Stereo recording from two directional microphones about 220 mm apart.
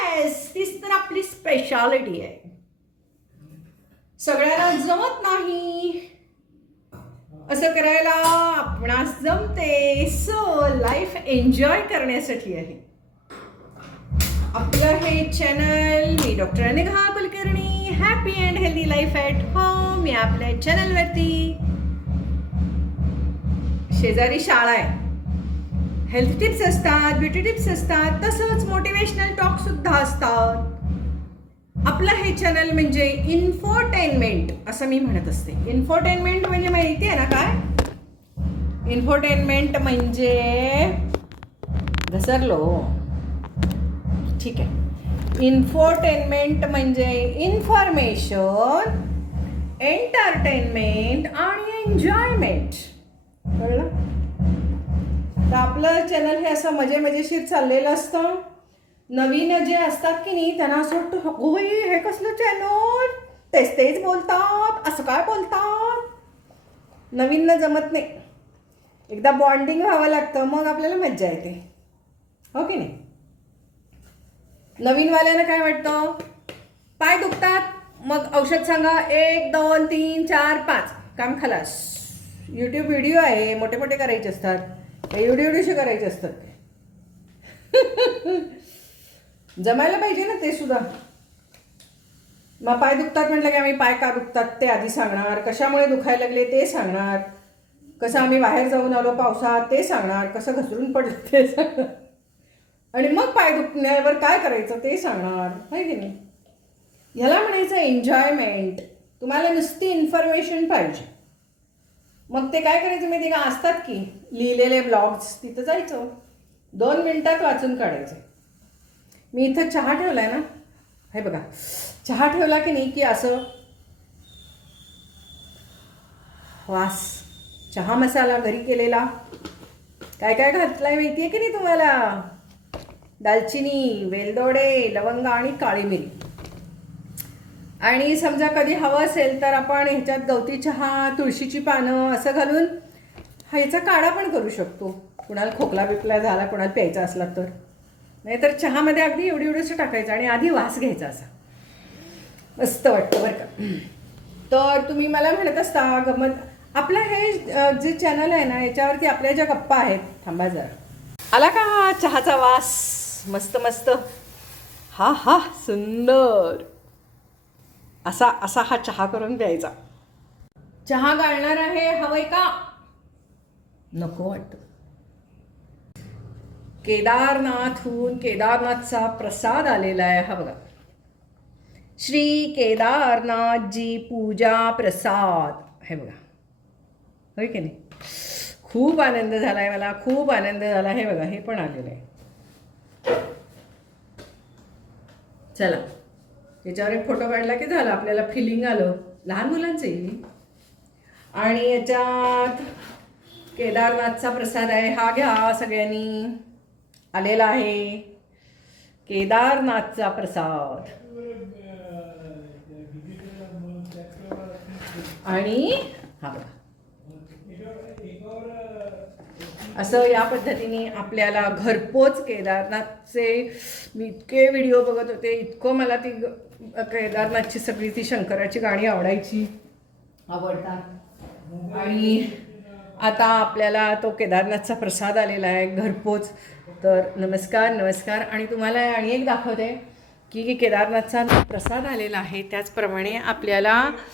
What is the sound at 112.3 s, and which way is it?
A woman's voice, 25° right (ahead or behind).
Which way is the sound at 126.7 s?
15° right (ahead or behind).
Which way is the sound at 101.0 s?
10° right (ahead or behind).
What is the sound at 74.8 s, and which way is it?
A woman's voice, 15° right (ahead or behind).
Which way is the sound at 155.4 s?
10° right (ahead or behind).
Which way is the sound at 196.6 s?
10° right (ahead or behind).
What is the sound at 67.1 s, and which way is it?
A woman's voice, 15° right (ahead or behind).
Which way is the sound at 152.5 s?
10° right (ahead or behind).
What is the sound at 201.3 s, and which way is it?
A woman's voice, 10° right (ahead or behind).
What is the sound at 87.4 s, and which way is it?
Hoot, 15° right (ahead or behind).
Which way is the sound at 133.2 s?
10° right (ahead or behind).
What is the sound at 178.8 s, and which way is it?
A woman's voice, 10° right (ahead or behind).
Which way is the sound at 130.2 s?
10° right (ahead or behind).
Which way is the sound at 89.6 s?
15° right (ahead or behind).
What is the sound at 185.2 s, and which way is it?
Speech, 5° left (ahead or behind).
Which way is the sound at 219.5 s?
15° right (ahead or behind).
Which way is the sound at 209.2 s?
10° right (ahead or behind).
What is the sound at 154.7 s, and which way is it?
A woman's voice, 20° right (ahead or behind).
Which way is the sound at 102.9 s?
15° right (ahead or behind).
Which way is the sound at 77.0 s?
10° right (ahead or behind).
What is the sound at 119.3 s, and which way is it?
A woman's voice, 15° right (ahead or behind).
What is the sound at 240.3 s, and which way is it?
A woman's voice, 5° right (ahead or behind).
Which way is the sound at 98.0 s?
15° right (ahead or behind).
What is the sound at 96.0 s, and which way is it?
A woman's voice, 15° right (ahead or behind).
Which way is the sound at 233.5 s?
Centre (ahead or behind).